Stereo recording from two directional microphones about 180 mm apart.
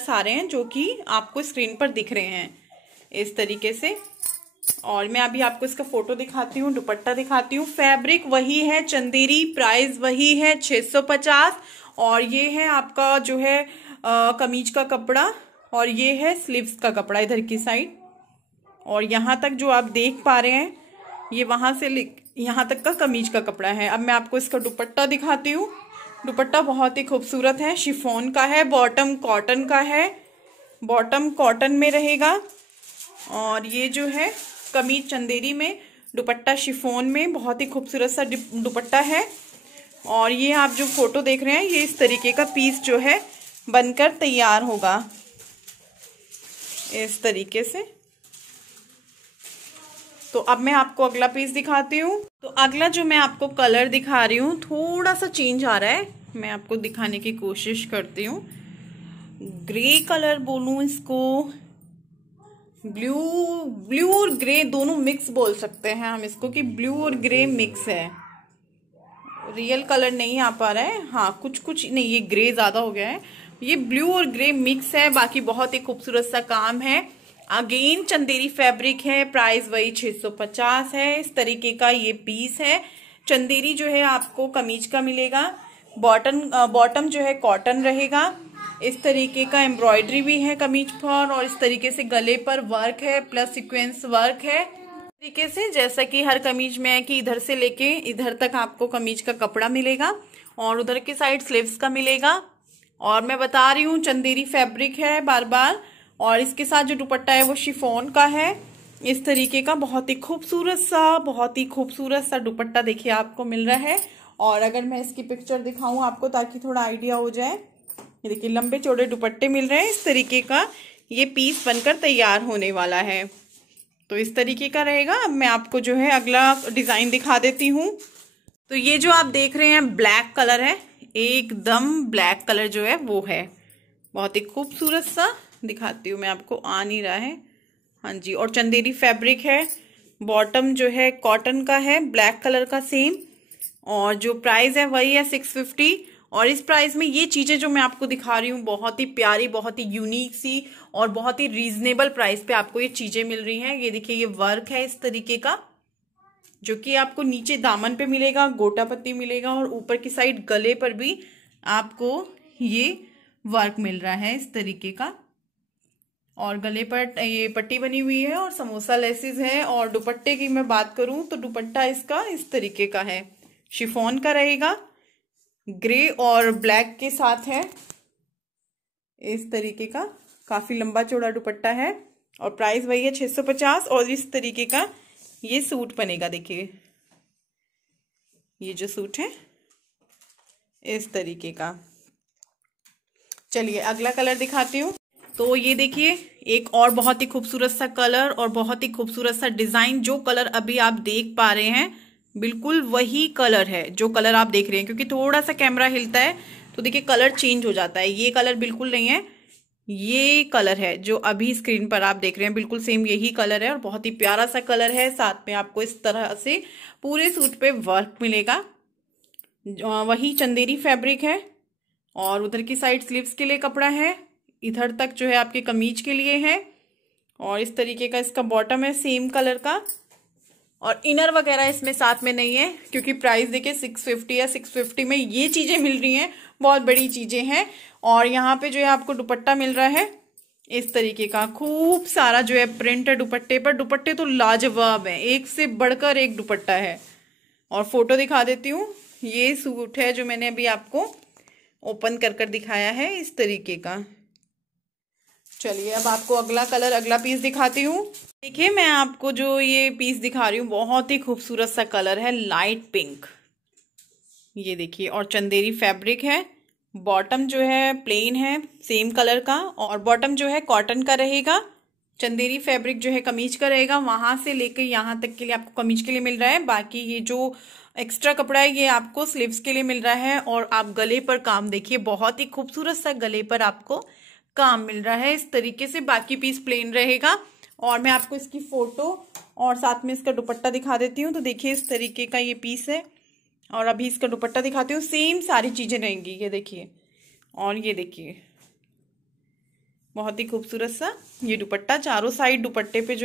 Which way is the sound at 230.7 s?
25° left (ahead or behind).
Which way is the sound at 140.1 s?
5° left (ahead or behind).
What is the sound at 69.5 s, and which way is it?
A woman's voice, 5° right (ahead or behind).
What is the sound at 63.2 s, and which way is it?
A woman's voice, centre (ahead or behind).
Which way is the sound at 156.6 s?
10° right (ahead or behind).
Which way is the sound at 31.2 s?
5° left (ahead or behind).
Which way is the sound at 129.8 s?
Centre (ahead or behind).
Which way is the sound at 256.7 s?
5° right (ahead or behind).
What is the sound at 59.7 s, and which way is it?
A woman's voice, centre (ahead or behind).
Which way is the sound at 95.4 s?
15° left (ahead or behind).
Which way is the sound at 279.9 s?
Centre (ahead or behind).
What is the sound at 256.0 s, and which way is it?
Speech, 20° right (ahead or behind).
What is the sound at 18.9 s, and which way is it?
Speech, 10° right (ahead or behind).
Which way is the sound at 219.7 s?
10° right (ahead or behind).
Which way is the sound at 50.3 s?
Centre (ahead or behind).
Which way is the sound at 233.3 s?
Centre (ahead or behind).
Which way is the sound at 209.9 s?
5° left (ahead or behind).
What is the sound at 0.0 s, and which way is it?
Speech, 10° right (ahead or behind).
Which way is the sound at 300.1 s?
10° right (ahead or behind).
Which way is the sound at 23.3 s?
10° right (ahead or behind).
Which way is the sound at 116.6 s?
15° right (ahead or behind).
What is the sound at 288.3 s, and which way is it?
Speech, 35° right (ahead or behind).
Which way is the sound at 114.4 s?
30° right (ahead or behind).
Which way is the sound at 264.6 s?
Centre (ahead or behind).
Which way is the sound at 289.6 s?
10° right (ahead or behind).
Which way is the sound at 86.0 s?
Centre (ahead or behind).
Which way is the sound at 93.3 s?
5° right (ahead or behind).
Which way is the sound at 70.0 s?
10° right (ahead or behind).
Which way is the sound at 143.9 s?
15° left (ahead or behind).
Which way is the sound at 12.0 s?
15° right (ahead or behind).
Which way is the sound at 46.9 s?
Centre (ahead or behind).